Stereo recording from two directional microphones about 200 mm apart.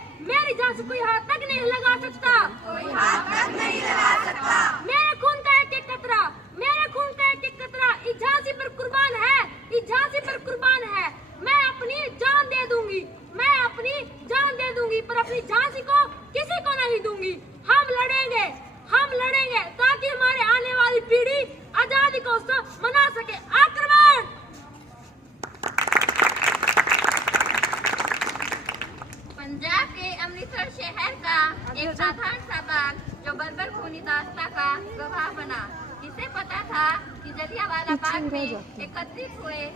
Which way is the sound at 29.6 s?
5° right (ahead or behind).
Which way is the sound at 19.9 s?
Centre (ahead or behind).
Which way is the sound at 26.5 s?
Centre (ahead or behind).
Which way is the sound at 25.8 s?
15° right (ahead or behind).